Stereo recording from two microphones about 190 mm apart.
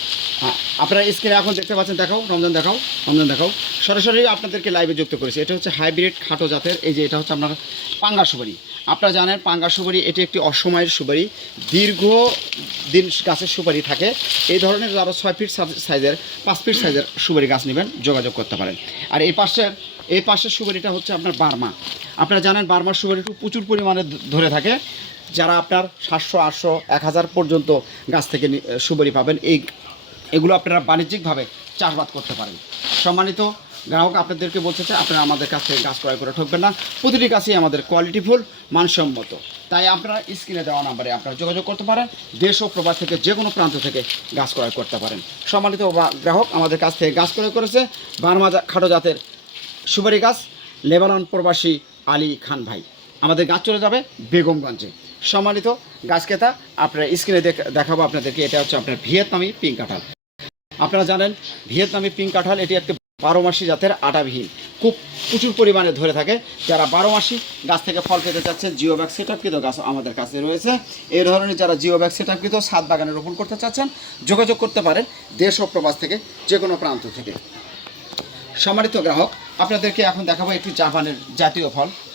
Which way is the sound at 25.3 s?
70° right (ahead or behind).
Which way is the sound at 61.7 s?
70° right (ahead or behind).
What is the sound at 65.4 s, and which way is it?
Speech, 65° right (ahead or behind).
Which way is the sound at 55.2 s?
70° right (ahead or behind).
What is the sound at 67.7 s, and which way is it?
Speech, 50° right (ahead or behind).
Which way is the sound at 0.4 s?
60° right (ahead or behind).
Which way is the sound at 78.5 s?
60° right (ahead or behind).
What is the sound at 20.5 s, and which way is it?
Speech, 70° right (ahead or behind).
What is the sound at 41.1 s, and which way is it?
Speech, 50° right (ahead or behind).